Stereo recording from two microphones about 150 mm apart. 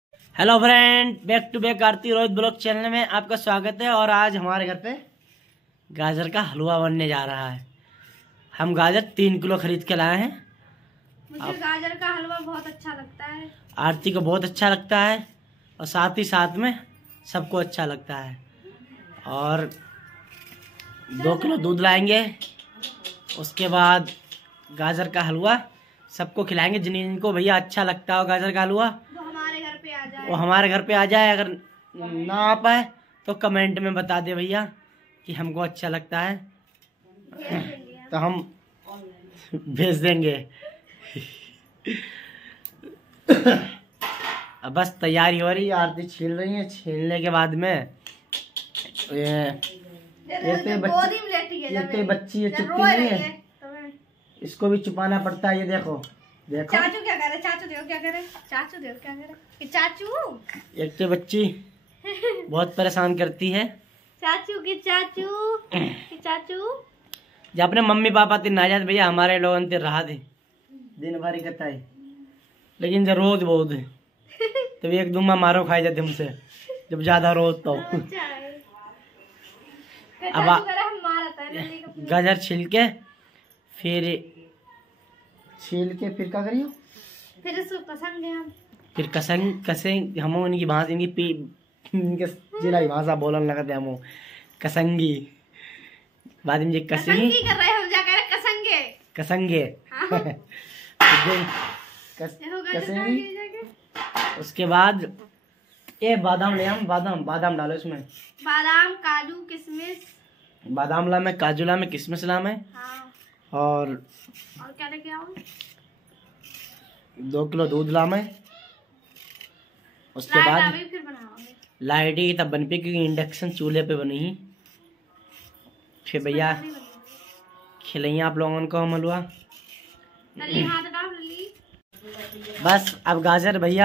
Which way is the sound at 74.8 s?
Centre (ahead or behind).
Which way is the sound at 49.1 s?
Centre (ahead or behind).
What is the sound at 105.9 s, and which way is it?
Speech, 5° left (ahead or behind).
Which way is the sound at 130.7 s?
25° left (ahead or behind).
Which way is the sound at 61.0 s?
5° right (ahead or behind).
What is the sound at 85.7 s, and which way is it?
Speech, 5° left (ahead or behind).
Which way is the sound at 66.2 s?
15° left (ahead or behind).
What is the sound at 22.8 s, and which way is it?
Music, 10° left (ahead or behind).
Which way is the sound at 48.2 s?
15° left (ahead or behind).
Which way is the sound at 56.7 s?
20° left (ahead or behind).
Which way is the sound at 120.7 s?
15° left (ahead or behind).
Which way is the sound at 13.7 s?
5° right (ahead or behind).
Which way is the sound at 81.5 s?
Centre (ahead or behind).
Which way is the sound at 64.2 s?
15° left (ahead or behind).